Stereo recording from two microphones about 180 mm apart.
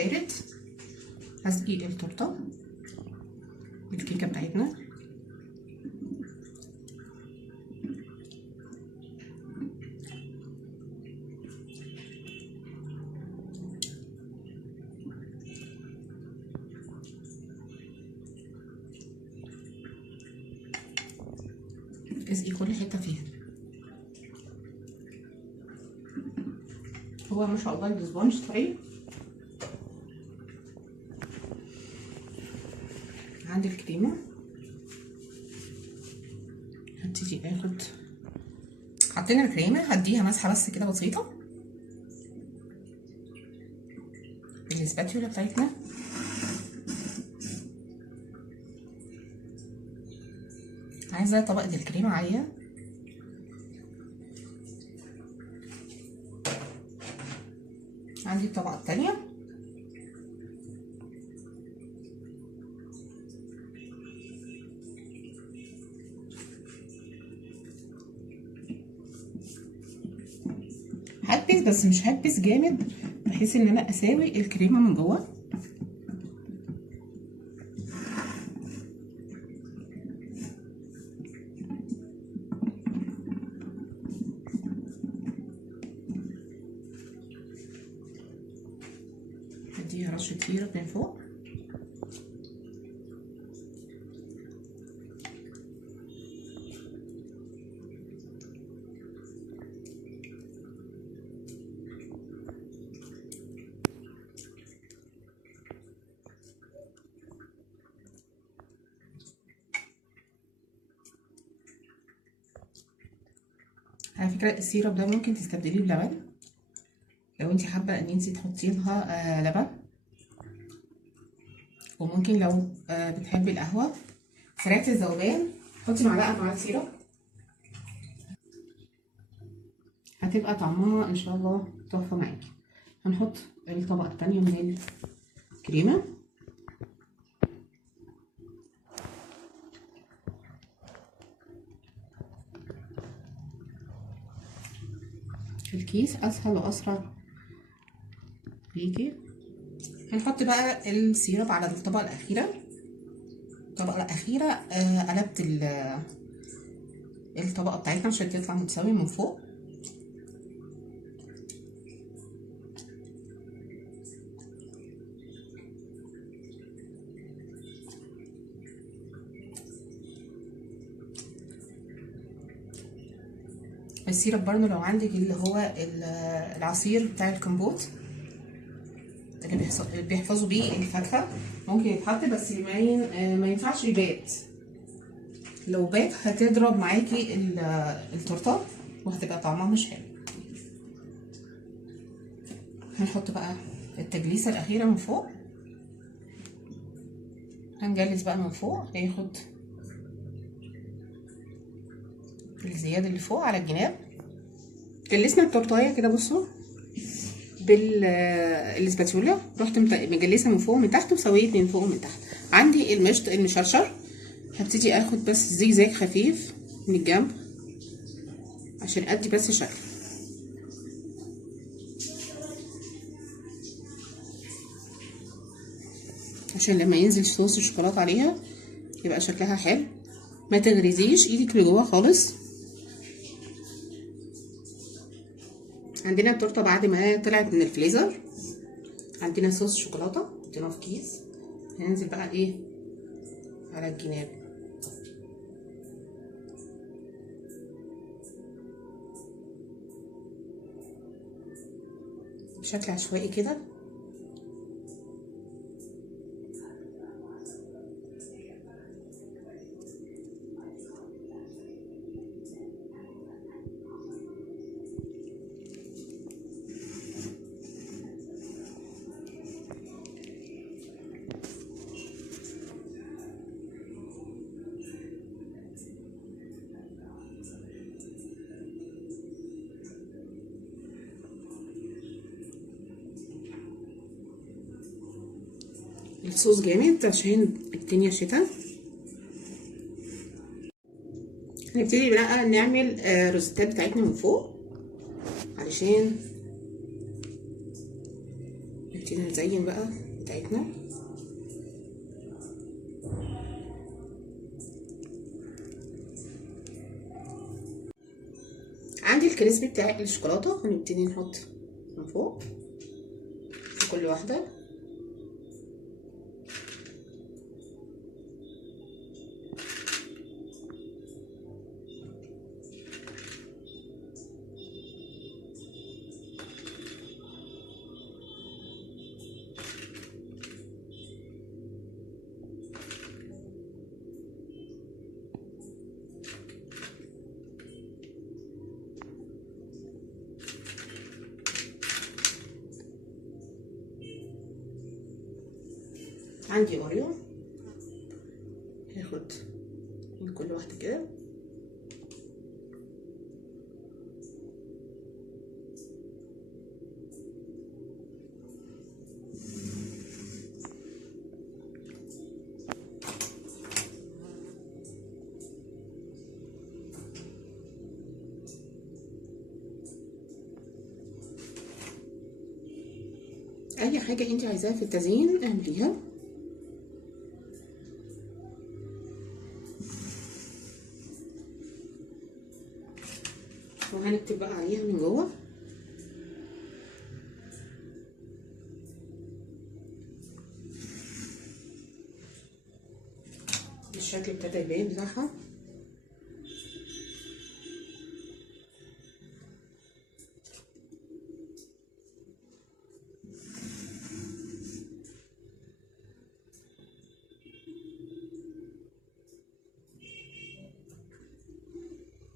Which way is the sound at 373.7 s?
55° left (ahead or behind).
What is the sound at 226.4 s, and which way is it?
A woman's voice, 60° left (ahead or behind).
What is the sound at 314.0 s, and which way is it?
Speech, 70° left (ahead or behind).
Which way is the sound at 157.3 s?
55° left (ahead or behind).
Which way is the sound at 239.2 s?
65° left (ahead or behind).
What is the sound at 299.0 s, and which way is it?
Speech, 70° left (ahead or behind).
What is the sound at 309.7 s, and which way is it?
Speech, 70° left (ahead or behind).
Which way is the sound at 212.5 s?
65° left (ahead or behind).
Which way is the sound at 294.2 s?
75° left (ahead or behind).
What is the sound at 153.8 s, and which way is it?
A woman's voice, 55° left (ahead or behind).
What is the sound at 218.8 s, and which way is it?
Speech, 75° left (ahead or behind).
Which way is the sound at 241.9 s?
65° left (ahead or behind).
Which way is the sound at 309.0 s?
65° left (ahead or behind).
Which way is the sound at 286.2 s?
70° left (ahead or behind).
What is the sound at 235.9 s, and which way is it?
Speech, 55° left (ahead or behind).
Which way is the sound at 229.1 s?
65° left (ahead or behind).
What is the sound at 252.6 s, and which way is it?
Speech, 60° left (ahead or behind).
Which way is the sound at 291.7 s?
85° left.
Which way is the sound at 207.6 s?
80° left.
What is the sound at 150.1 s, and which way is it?
A woman's voice, 55° left (ahead or behind).